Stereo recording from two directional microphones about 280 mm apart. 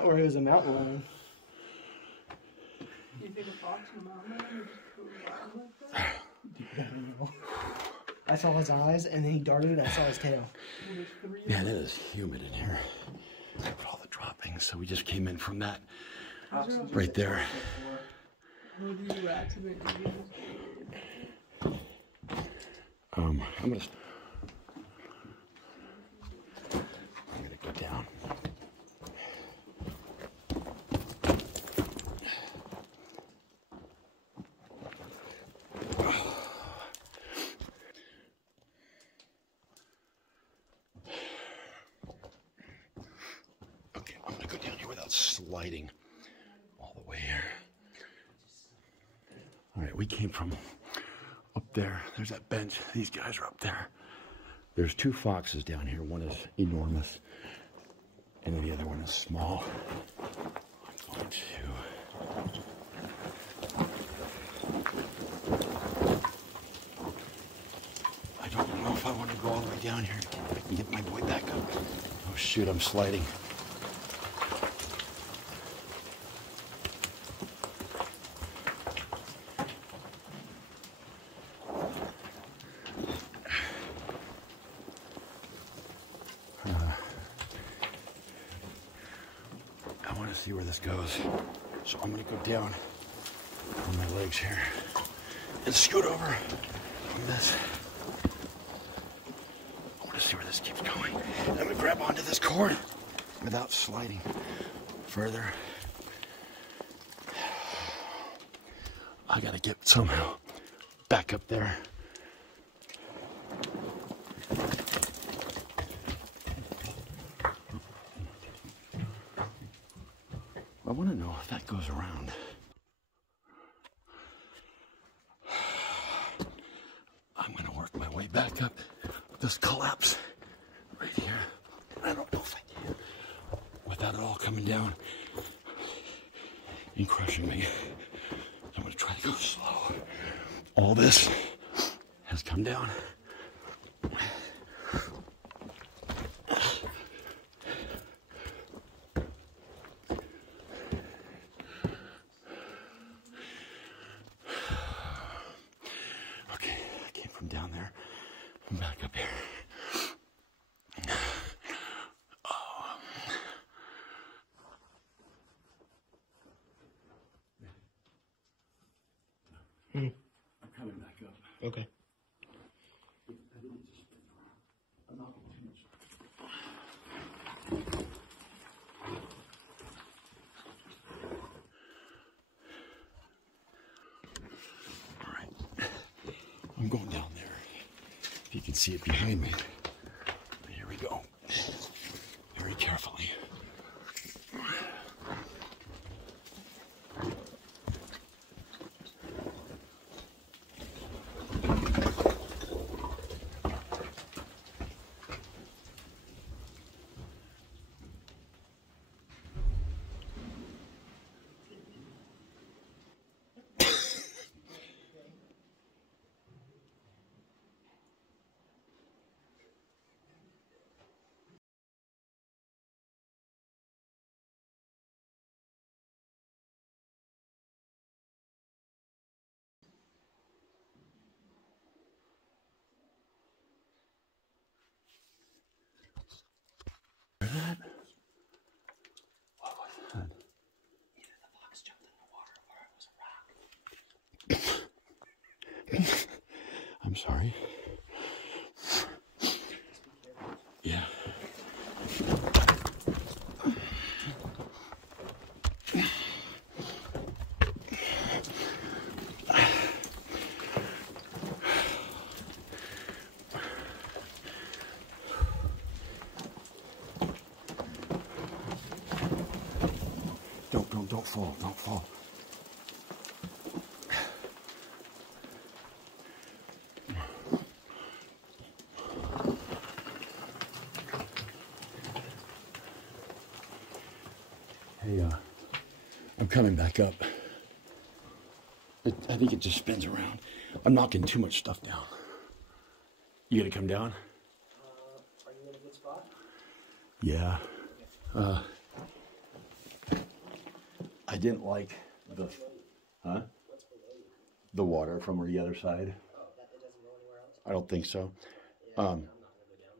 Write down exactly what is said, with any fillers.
Or it was a mountain lion. You think a fox and a mountain lion would just go wild like that? I don't know. I saw his eyes and then he darted and I saw his tail. Yeah, it is humid in here. With all the droppings. So we just came in from that right there. Um, I'm gonna I'm gonna go down. Okay, I'm gonna go down here without sliding all the way here. All right, we came from up there. There's that bench. These guys are up there. There's two foxes down here. One is enormous, and then the other one is small. I'm going to... I don't know if I want to go all the way down here. I can get my boy back up. Oh, shoot, I'm sliding. See where this goes. So I'm gonna go down on my legs here and scoot over from this. I want to see where this keeps going. And I'm gonna grab onto this cord without sliding further. I gotta get somehow back up there. I want to know if that goes around. I'm going to work my way back up this collapse right here. I don't know if I can without it all coming down and crushing me. I'm going to try to go slow. All this has come down. Down there and back up here. Oh. No. Hmm. I'm coming back up. Okay. I didn't just, I'm not too much. All right. I'm going down there. If you can see it behind me. Here we go. Very carefully. That? What was that? Either the fox jumped in the water or it was a rock. I'm sorry. Yeah. Don't, don't, don't fall, don't fall. Hey, uh, I'm coming back up. It, I think it just spins around. I'm knocking too much stuff down. You gonna come down? Uh, are you in a good spot? Yeah. Uh, I didn't like the, huh? The water from the other side. Oh, that, it doesn't go anywhere else? I don't think so. Yeah, um,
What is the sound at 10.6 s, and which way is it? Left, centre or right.
Speech, centre.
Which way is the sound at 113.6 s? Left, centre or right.
Right.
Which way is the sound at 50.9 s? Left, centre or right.
Centre.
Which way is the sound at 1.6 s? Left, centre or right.
Centre.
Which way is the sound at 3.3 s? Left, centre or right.
Centre.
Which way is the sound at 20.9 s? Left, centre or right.
Centre.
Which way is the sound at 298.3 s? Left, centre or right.
Centre.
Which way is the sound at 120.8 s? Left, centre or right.
Centre.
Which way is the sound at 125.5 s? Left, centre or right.
Left.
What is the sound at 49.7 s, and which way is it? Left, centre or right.
Speech, centre.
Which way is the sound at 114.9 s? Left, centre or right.
Centre.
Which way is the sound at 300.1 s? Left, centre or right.
Right.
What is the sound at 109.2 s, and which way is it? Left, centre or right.
Speech, centre.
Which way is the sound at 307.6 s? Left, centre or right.
Centre.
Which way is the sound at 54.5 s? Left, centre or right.
Centre.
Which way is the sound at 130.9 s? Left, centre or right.
Centre.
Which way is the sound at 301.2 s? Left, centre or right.
Centre.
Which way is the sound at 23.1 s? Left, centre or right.
Centre.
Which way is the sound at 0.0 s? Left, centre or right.
Left.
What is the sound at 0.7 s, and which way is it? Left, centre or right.
Speech, centre.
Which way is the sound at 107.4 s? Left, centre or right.
Centre.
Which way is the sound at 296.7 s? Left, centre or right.
Centre.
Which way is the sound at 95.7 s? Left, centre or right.
Centre.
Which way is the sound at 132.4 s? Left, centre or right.
Centre.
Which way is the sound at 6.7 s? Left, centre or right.
Left.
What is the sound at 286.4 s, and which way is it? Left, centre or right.
Speech, right.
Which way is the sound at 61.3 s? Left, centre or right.
Centre.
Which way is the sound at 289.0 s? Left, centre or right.
Centre.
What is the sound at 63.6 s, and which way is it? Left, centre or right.
Thunder, centre.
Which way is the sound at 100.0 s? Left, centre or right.
Centre.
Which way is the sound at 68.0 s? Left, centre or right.
Right.